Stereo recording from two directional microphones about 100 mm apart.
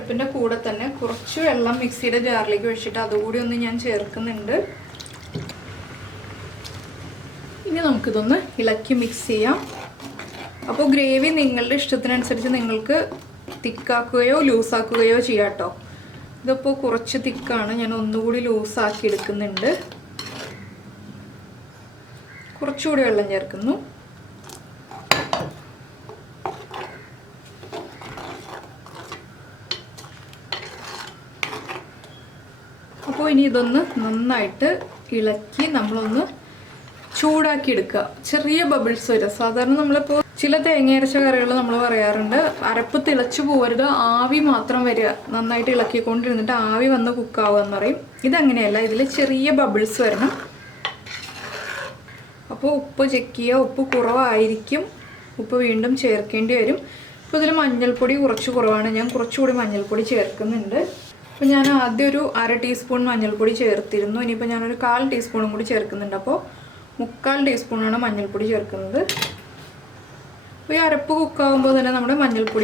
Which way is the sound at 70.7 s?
25° left (ahead or behind).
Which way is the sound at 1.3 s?
15° left (ahead or behind).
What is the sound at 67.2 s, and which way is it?
A woman's voice, 25° left (ahead or behind).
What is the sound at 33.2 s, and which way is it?
A woman's voice, 20° left (ahead or behind).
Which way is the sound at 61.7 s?
25° left (ahead or behind).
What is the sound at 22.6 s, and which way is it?
A woman's voice, 20° left (ahead or behind).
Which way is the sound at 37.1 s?
30° left (ahead or behind).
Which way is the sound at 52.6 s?
20° left (ahead or behind).